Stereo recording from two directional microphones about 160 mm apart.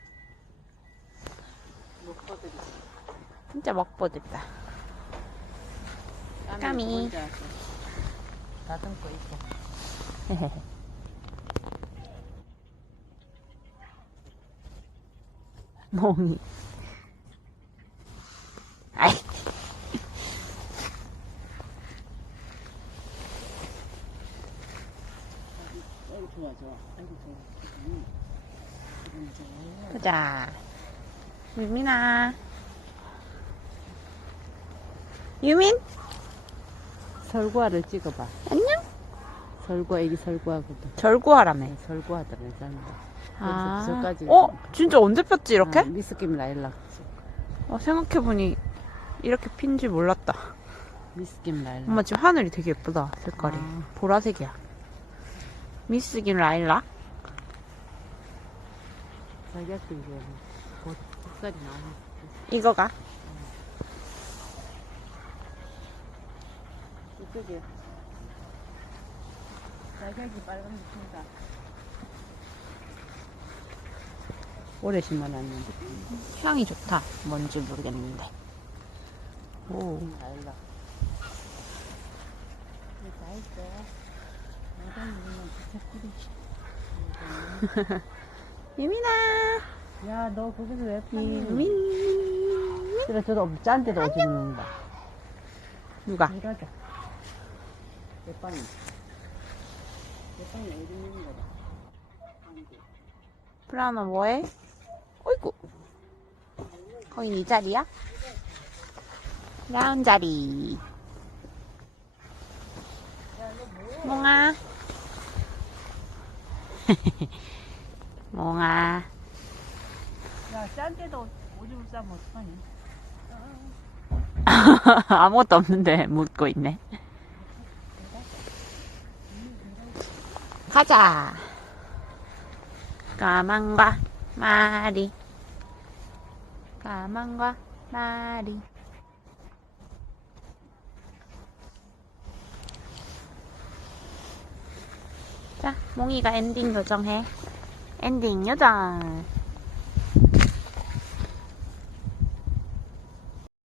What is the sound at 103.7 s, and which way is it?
Speech, 15° right (ahead or behind).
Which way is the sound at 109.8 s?
25° right (ahead or behind).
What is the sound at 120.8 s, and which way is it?
Speech, centre (ahead or behind).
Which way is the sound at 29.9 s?
25° right (ahead or behind).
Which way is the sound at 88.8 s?
15° right (ahead or behind).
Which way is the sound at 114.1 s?
20° right (ahead or behind).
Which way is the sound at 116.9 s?
5° right (ahead or behind).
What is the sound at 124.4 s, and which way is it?
Speech, 5° right (ahead or behind).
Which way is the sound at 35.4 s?
15° right (ahead or behind).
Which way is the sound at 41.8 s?
10° left (ahead or behind).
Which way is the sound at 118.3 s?
10° left (ahead or behind).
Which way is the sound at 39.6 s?
15° right (ahead or behind).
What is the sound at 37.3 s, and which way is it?
Speech, 15° right (ahead or behind).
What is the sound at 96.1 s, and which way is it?
Speech, 10° right (ahead or behind).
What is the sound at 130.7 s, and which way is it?
A woman's voice, 30° right (ahead or behind).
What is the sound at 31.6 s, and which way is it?
Speech, 20° right (ahead or behind).